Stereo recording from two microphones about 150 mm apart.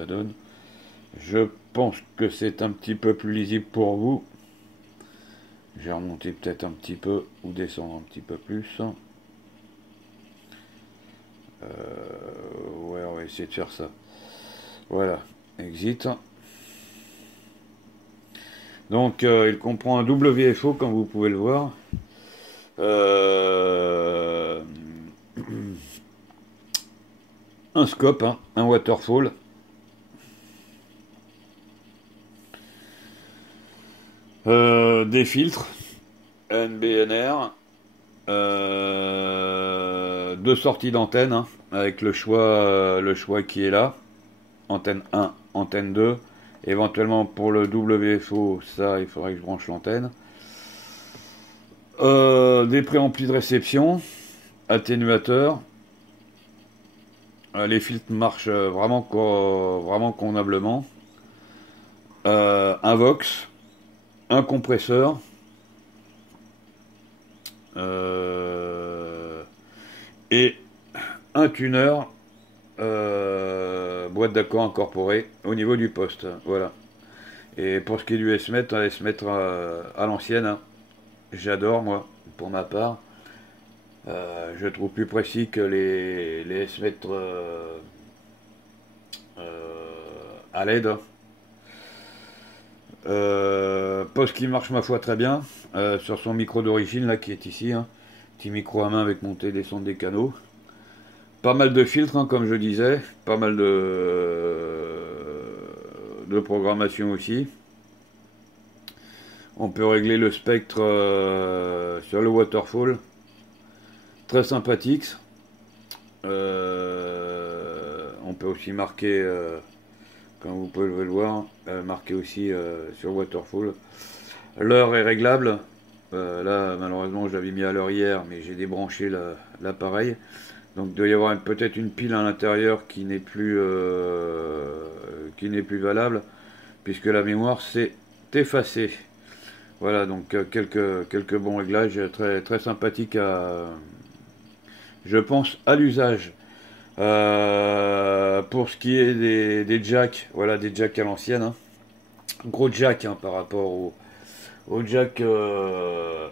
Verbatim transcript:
ça donne. Je pense que c'est un petit peu plus lisible pour vous. Je vais remonter peut-être un petit peu ou descendre un petit peu plus. Euh, ouais, on va essayer de faire ça. Voilà, exit. Donc, euh, il comprend un W F O, comme vous pouvez le voir. Euh, un scope, hein, un waterfall. Euh, des filtres. N B N R. Euh, deux sorties d'antenne, hein, avec le choix, euh, le choix qui est là. Antenne un, antenne deux. Éventuellement pour le W F O, ça, il faudrait que je branche l'antenne. Euh, des préamplis de réception, atténuateur. Euh, les filtres marchent vraiment, vraiment convenablement. Euh, un Vox, un compresseur. Euh, et un tuner. Euh, boîte d'accord incorporée au niveau du poste, voilà. Et pour ce qui est du S M E T, S M E T à, à l'ancienne, hein. J'adore moi, pour ma part. Euh, je trouve plus précis que les, les S M E T euh, euh, à L E D. Euh, poste qui marche ma foi très bien, euh, sur son micro d'origine là qui est ici, hein. Petit micro à main avec montée et descente des canaux. Pas mal de filtres, hein, comme je disais, pas mal de, de programmation aussi. On peut régler le spectre euh, sur le waterfall. Très sympathique. Euh, on peut aussi marquer, euh, comme vous pouvez le voir, euh, marquer aussi euh, sur waterfall. L'heure est réglable. Euh, là, malheureusement, je l'avais mis à l'heure hier, mais j'ai débranché l'appareil. Donc il doit y avoir peut-être une pile à l'intérieur qui n'est plus euh, qui n'est plus valable, puisque la mémoire s'est effacée. Voilà, donc euh, quelques quelques bons réglages très très sympathiques à, je pense, à l'usage. Euh, pour ce qui est des, des jacks, voilà, des jacks à l'ancienne, hein. Gros jack, hein, par rapport au, au jack euh,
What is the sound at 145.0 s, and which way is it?
Speech, 25° left (ahead or behind).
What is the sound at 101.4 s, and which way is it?
Speech, 20° left (ahead or behind).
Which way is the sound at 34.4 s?
20° left (ahead or behind).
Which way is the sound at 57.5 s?
25° left (ahead or behind).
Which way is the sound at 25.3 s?
30° left (ahead or behind).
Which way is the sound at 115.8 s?
25° left (ahead or behind).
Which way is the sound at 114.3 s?
25° left (ahead or behind).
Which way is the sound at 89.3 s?
20° left (ahead or behind).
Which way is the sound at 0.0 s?
30° left (ahead or behind).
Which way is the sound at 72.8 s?
15° left (ahead or behind).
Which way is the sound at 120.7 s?
20° left (ahead or behind).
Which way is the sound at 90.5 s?
15° left (ahead or behind).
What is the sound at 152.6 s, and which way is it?
Speech, 15° left (ahead or behind).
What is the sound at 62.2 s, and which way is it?
Speech, 25° left (ahead or behind).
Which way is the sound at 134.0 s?
15° left (ahead or behind).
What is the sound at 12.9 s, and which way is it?
Speech, 25° left (ahead or behind).